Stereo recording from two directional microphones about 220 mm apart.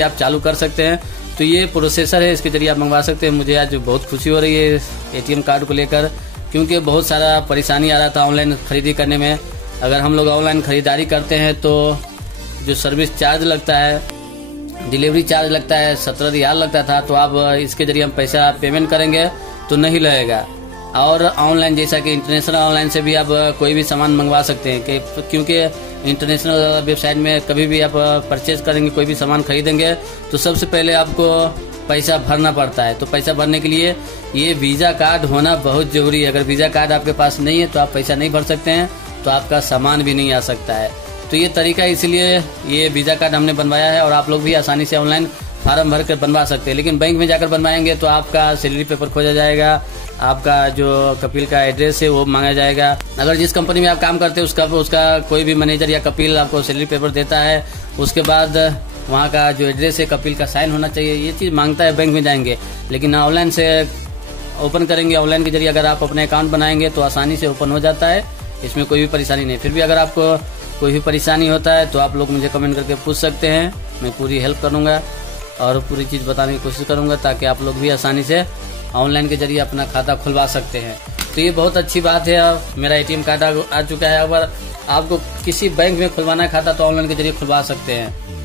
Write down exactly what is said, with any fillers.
आप चालू कर सकते हैं। तो ये प्रोसेसर है, इसके जरिए आप मंगवा सकते हैं। मुझे आज बहुत खुशी हो रही है एटीएम कार्ड को लेकर, क्योंकि बहुत सारा परेशानी आ रहा था ऑनलाइन खरीदी करने में। अगर हम लोग ऑनलाइन खरीदारी करते हैं तो जो सर्विस चार्ज लगता है, डिलीवरी चार्ज लगता है, सत्रह रियाल लगता था, तो आप इसके जरिए हम पैसा पेमेंट करेंगे तो नहीं लगेगा। और ऑनलाइन जैसा कि इंटरनेशनल ऑनलाइन से भी आप कोई भी सामान मंगवा सकते हैं, कि क्योंकि इंटरनेशनल वेबसाइट में कभी भी आप परचेज करेंगे, कोई भी सामान खरीदेंगे तो सबसे पहले आपको पैसा भरना पड़ता है। तो पैसा भरने के लिए ये वीजा कार्ड होना बहुत जरूरी है। अगर वीजा कार्ड आपके पास नहीं है तो आप पैसा नहीं भर सकते हैं, तो आपका सामान भी नहीं आ सकता है। तो ये तरीका, इसलिए ये वीजा कार्ड हमने बनवाया है और आप लोग भी आसानी से ऑनलाइन फार्म भर कर बनवा सकते हैं। लेकिन बैंक में जाकर बनवाएंगे तो आपका सैलरी पेपर खोजा जाएगा, आपका जो कपिल का एड्रेस है वो मांगा जाएगा। अगर जिस कंपनी में आप काम करते हैं उसका उसका कोई भी मैनेजर या कपिल आपको सैलरी पेपर देता है, उसके बाद वहाँ का जो एड्रेस है कपिल का साइन होना चाहिए, ये चीज मांगता है। बैंक में जाएंगे, लेकिन ऑनलाइन से ओपन करेंगे, ऑनलाइन के जरिए अगर आप अपने अकाउंट बनाएंगे तो आसानी से ओपन हो जाता है, इसमें कोई भी परेशानी नहीं। फिर भी अगर आपको कोई भी परेशानी होता है तो आप लोग मुझे कमेंट करके पूछ सकते हैं, मैं पूरी हेल्प करूंगा और पूरी चीज बताने की कोशिश करूंगा, ताकि आप लोग भी आसानी से ऑनलाइन के जरिए अपना खाता खुलवा सकते हैं। तो ये बहुत अच्छी बात है, मेरा एटीएम कार्ड आ चुका है। अगर आपको किसी बैंक में खुलवाना खाता तो ऑनलाइन के जरिए खुलवा सकते हैं।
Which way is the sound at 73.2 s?
50° left (ahead or behind).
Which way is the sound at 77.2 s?
50° left (ahead or behind).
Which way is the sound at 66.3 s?
45° left (ahead or behind).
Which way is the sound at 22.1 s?
45° left (ahead or behind).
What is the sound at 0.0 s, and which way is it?
Speech, 45° left (ahead or behind).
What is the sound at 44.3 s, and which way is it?
Speech, 40° left (ahead or behind).